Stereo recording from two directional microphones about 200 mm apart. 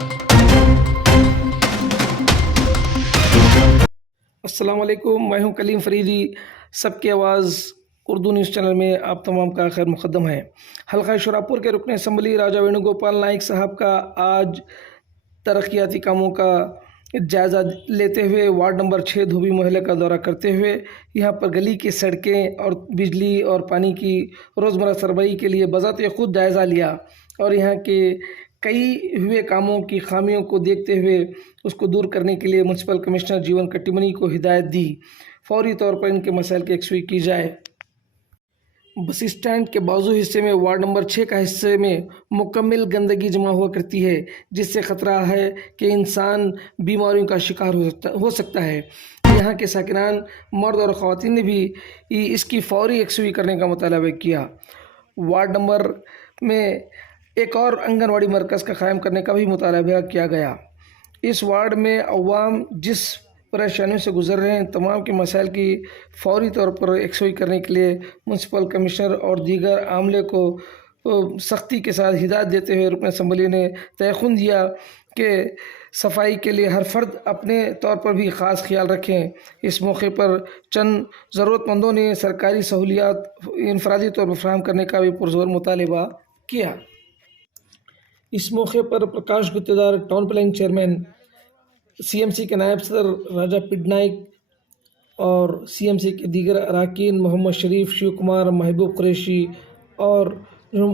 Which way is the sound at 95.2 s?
25° right (ahead or behind).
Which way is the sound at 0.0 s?
Centre (ahead or behind).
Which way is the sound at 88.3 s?
30° right (ahead or behind).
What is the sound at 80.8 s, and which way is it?
Speech, 55° right (ahead or behind).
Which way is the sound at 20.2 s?
55° right (ahead or behind).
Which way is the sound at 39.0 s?
40° right (ahead or behind).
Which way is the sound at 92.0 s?
30° right (ahead or behind).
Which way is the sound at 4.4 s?
40° right (ahead or behind).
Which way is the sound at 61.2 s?
55° right (ahead or behind).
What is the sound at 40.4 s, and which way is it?
Speech, 40° right (ahead or behind).